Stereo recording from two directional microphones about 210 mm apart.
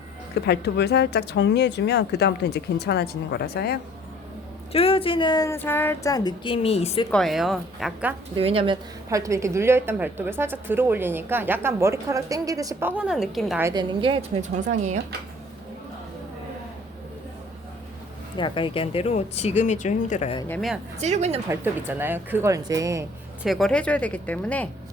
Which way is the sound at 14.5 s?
35° right (ahead or behind).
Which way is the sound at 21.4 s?
10° right (ahead or behind).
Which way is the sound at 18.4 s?
25° left (ahead or behind).